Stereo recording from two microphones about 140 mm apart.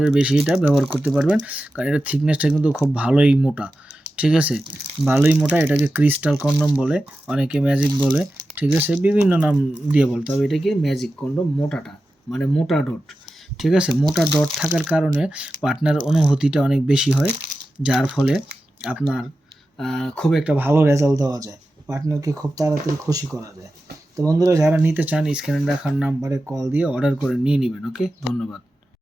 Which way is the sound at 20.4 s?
10° right (ahead or behind).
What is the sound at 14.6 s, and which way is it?
Speech, 5° right (ahead or behind).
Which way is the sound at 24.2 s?
25° right (ahead or behind).